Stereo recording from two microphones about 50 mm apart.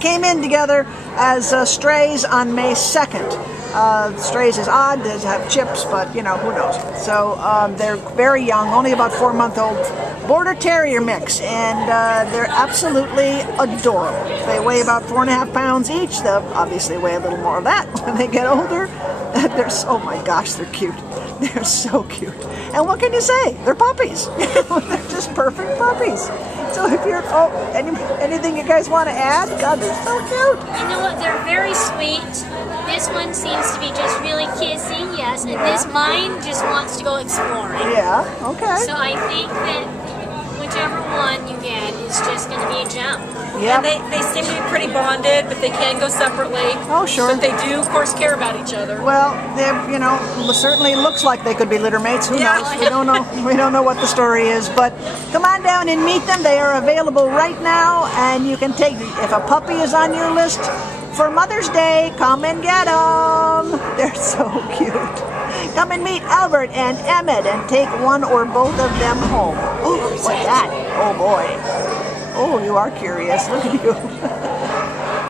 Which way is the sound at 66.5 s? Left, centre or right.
Centre.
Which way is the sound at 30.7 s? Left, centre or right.
Centre.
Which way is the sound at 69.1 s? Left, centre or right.
Left.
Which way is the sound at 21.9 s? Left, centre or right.
Left.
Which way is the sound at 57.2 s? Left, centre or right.
Centre.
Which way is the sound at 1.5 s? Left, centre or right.
Centre.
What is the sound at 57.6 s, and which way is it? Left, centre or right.
Speech, left.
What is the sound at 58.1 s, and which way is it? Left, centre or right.
A woman's voice, centre.